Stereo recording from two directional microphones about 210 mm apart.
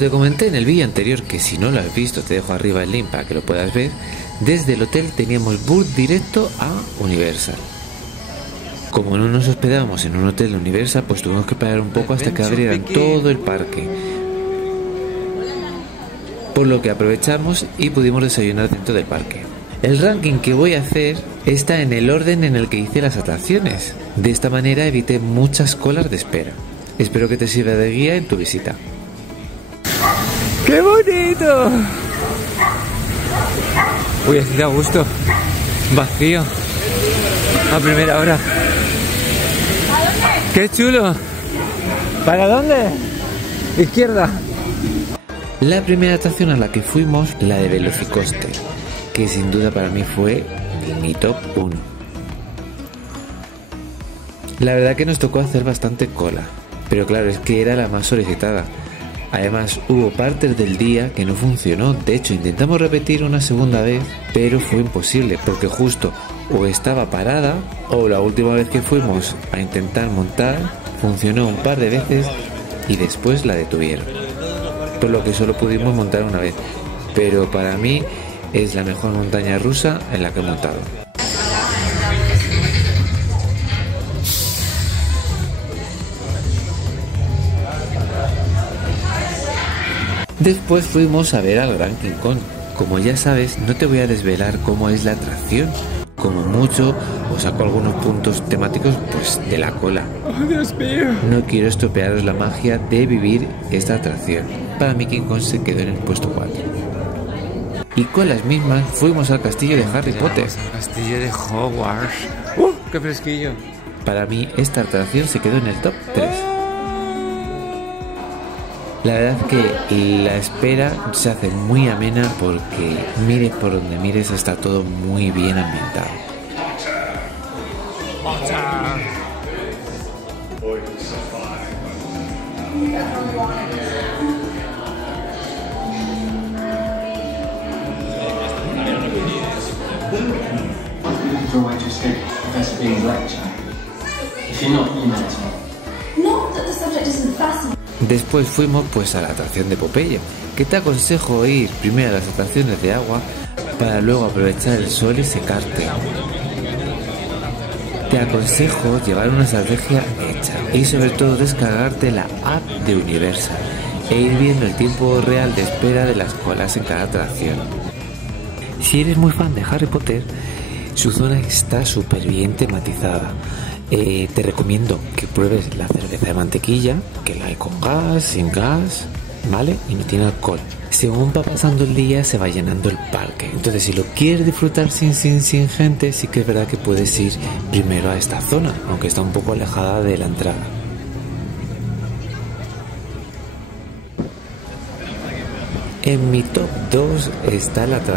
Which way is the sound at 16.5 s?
50° right (ahead or behind).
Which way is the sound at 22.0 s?
45° right (ahead or behind).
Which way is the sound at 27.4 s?
45° right (ahead or behind).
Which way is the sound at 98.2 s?
45° right (ahead or behind).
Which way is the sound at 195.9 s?
40° right (ahead or behind).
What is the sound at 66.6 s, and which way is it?
Speech, 45° right (ahead or behind).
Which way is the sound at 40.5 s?
10° right (ahead or behind).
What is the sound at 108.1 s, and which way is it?
Speech, 45° right (ahead or behind).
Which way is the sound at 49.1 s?
40° right (ahead or behind).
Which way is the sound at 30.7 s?
10° right (ahead or behind).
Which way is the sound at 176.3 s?
45° right (ahead or behind).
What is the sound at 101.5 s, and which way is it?
Speech, 45° right (ahead or behind).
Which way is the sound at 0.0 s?
50° right (ahead or behind).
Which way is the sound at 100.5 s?
5° left (ahead or behind).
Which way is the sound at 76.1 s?
45° right (ahead or behind).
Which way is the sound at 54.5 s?
40° right (ahead or behind).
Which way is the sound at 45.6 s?
45° right (ahead or behind).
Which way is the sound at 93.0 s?
50° right (ahead or behind).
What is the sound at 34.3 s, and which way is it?
Speech, 5° left (ahead or behind).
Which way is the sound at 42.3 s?
10° left (ahead or behind).